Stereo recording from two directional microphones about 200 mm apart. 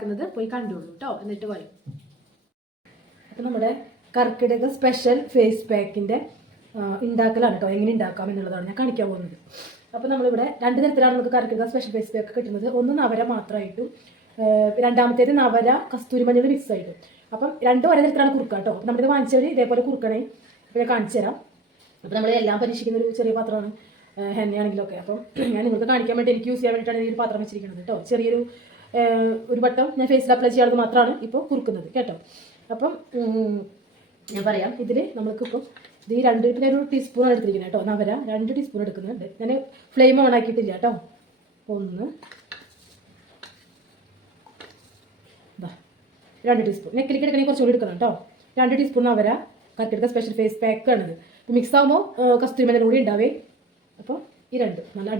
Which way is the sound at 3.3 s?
45° right (ahead or behind).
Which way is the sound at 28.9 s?
50° right (ahead or behind).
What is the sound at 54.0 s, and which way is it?
A woman's voice, 50° right (ahead or behind).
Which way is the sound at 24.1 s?
50° right (ahead or behind).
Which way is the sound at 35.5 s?
45° right (ahead or behind).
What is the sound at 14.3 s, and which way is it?
A woman's voice, 45° right (ahead or behind).